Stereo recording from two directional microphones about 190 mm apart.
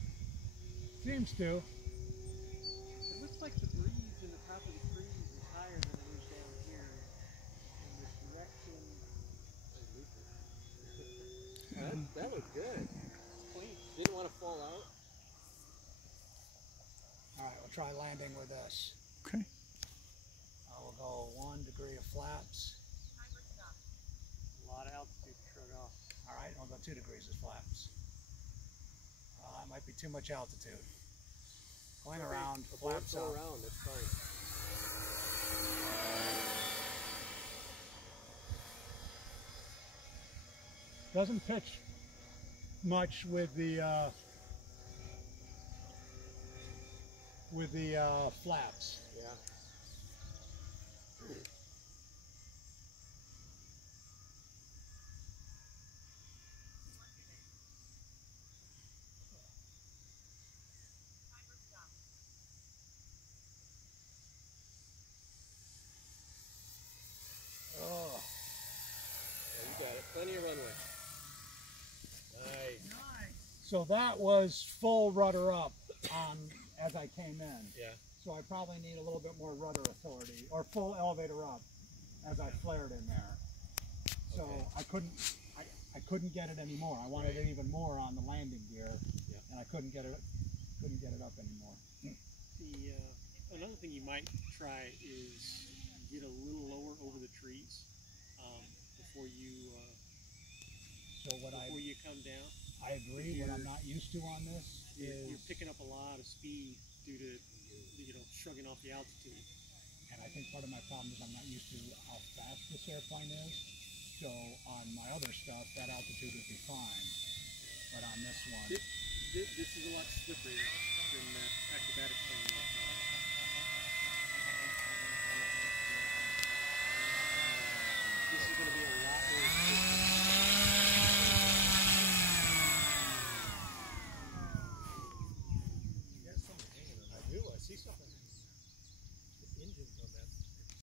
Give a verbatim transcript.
Seems to. It looks like the breeze in the top of the trees is higher than it is down here in this direction. That, that looked good. Clean. Didn't want to fall out. All right, we'll try landing with this. Okay. I will go one degree of flaps. A lot of altitude to throw it off. All right, I'll go two degrees of flaps. Uh, it might be too much altitude. Going around, flaps up. Go around, that's fine. Doesn't pitch much with the uh, with the uh, flaps. Yeah. Plenty of runway. Nice. So that was full rudder up on as I came in. Yeah. So I probably need a little bit more rudder authority, or full elevator up as I flared in there. So okay. I couldn't I, I couldn't get it anymore. I wanted right. it even more on the landing gear, yeah. and I couldn't get it couldn't get it up anymore. The uh, another thing you might try is get a little lower over the trees um, before you. Uh, So what Before I, you come down, I agree. What I'm not used to on this you're, is you're picking up a lot of speed due to you know shrugging off the altitude. And I think part of my problem is I'm not used to how fast this airplane is. So on my other stuff, that altitude would be fine. But on this one, this, this, this is a lot slipperier than that acrobatic plane. This is going to be a lot more slippery.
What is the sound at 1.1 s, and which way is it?
Speech, 45° right (ahead or behind).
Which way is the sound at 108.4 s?
55° right (ahead or behind).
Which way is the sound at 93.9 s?
45° right (ahead or behind).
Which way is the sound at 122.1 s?
5° left (ahead or behind).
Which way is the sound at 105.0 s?
50° right (ahead or behind).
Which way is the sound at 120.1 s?
5° left (ahead or behind).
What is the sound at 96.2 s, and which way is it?
Speech, 45° right (ahead or behind).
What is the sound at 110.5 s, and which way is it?
Speech, 30° right (ahead or behind).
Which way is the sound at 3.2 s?
55° right (ahead or behind).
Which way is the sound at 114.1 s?
50° right (ahead or behind).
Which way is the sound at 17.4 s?
35° right (ahead or behind).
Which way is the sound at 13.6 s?
30° right (ahead or behind).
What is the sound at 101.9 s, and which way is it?
Speech, 50° right (ahead or behind).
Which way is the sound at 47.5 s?
60° right (ahead or behind).